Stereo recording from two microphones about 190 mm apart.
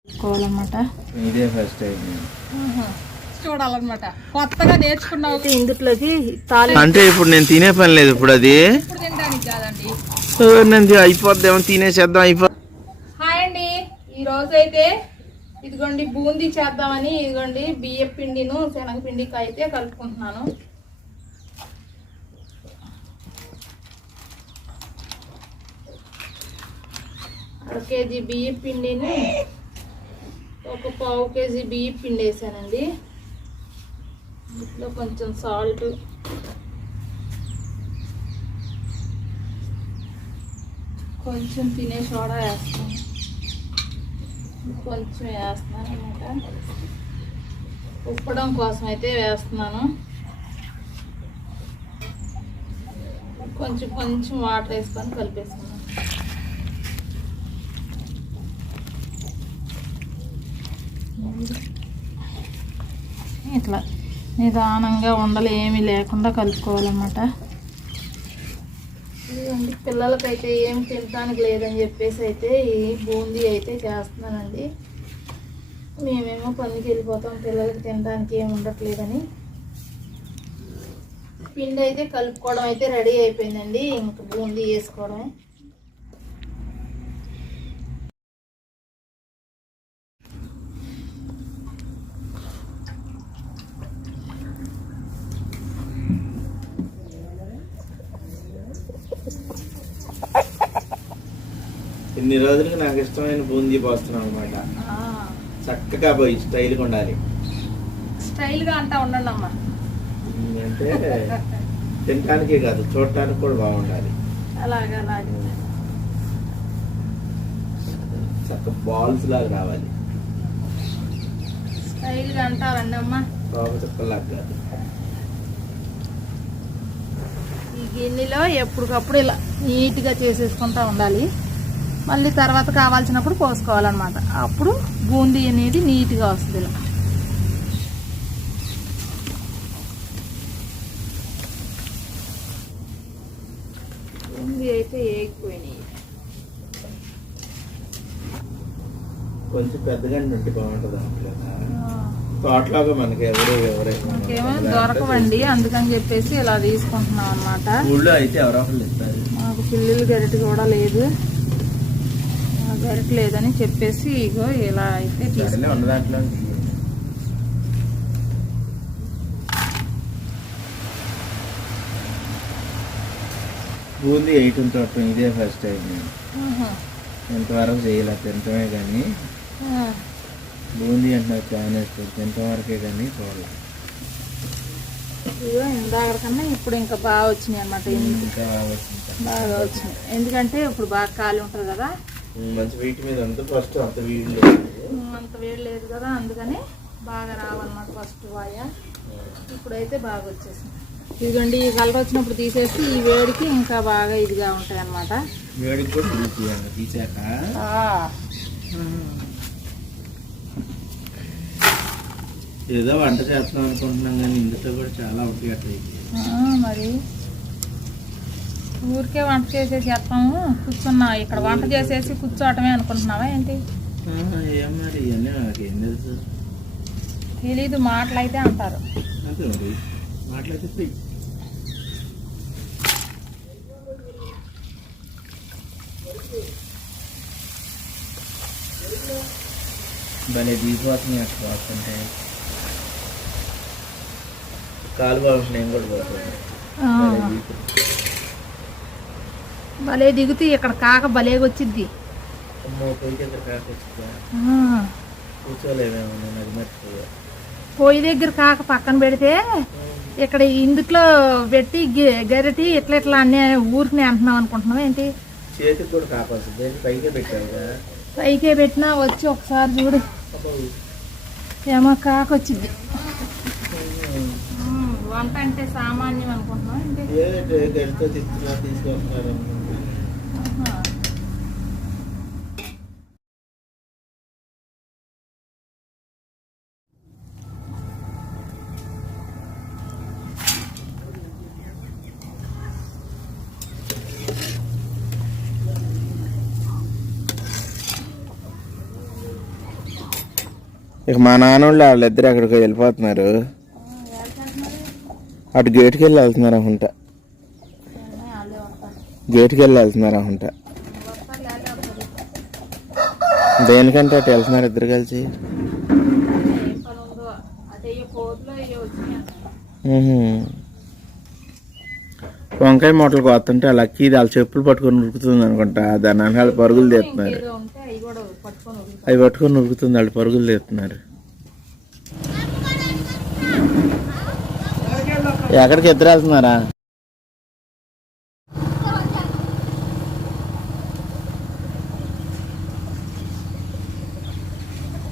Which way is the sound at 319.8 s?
20° left (ahead or behind).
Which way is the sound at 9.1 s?
Centre (ahead or behind).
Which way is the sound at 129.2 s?
25° right (ahead or behind).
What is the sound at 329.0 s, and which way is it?
Speech, 5° right (ahead or behind).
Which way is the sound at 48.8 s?
5° left (ahead or behind).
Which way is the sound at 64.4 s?
5° left (ahead or behind).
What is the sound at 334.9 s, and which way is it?
Vehicle, 5° left (ahead or behind).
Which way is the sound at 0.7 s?
5° left (ahead or behind).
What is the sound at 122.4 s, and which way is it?
Speech, centre (ahead or behind).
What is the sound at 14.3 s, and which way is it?
A woman's voice, 25° left (ahead or behind).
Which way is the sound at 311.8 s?
55° right (ahead or behind).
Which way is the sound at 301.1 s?
15° left (ahead or behind).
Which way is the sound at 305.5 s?
15° left (ahead or behind).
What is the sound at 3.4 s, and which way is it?
A woman's voice, 5° right (ahead or behind).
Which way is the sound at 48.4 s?
25° left (ahead or behind).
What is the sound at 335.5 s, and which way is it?
A man's voice, 20° left (ahead or behind).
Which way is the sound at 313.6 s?
20° left (ahead or behind).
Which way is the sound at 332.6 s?
Centre (ahead or behind).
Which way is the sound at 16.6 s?
30° left (ahead or behind).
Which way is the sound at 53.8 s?
5° left (ahead or behind).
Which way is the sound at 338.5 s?
20° left (ahead or behind).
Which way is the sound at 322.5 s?
10° right (ahead or behind).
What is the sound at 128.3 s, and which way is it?
A woman's voice, 5° right (ahead or behind).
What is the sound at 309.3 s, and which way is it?
Speech, 20° left (ahead or behind).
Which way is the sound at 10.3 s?
Centre (ahead or behind).